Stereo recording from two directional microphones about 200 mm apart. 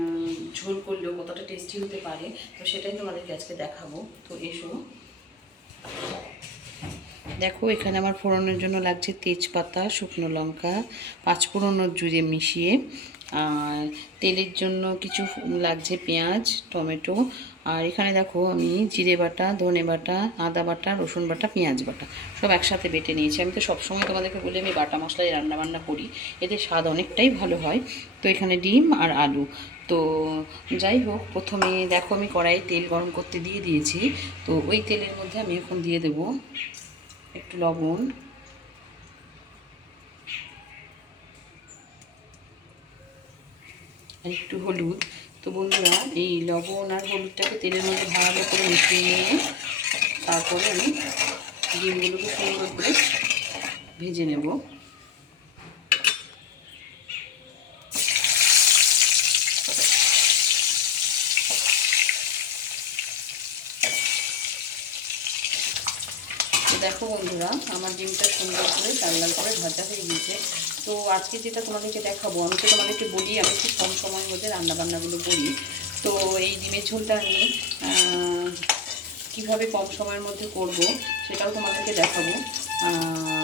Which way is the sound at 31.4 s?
40° right (ahead or behind).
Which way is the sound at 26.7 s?
45° right (ahead or behind).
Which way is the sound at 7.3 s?
55° right (ahead or behind).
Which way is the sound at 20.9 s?
55° right (ahead or behind).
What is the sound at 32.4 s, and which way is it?
Speech, 60° right (ahead or behind).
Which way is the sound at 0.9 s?
5° right (ahead or behind).